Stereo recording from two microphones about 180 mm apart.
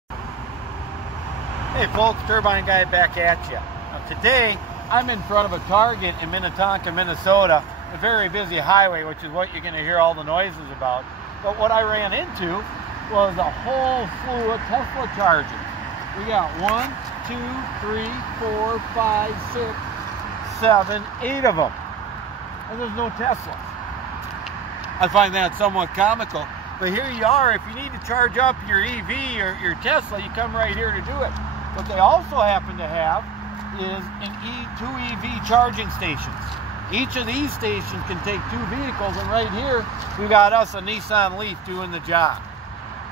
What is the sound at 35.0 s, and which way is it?
Speech, 40° right (ahead or behind).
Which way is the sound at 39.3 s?
35° right (ahead or behind).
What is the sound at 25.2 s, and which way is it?
Speech, 45° right (ahead or behind).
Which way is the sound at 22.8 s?
50° left (ahead or behind).